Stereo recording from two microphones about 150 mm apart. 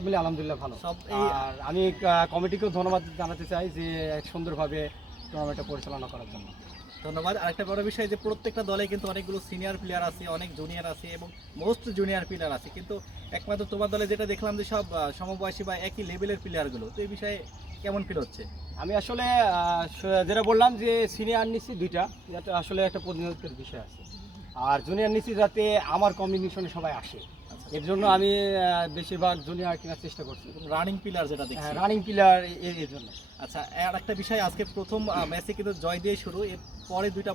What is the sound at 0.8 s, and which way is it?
Speech, 20° right (ahead or behind).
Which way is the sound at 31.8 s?
Centre (ahead or behind).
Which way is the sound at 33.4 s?
25° right (ahead or behind).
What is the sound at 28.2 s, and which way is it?
Speech, 25° right (ahead or behind).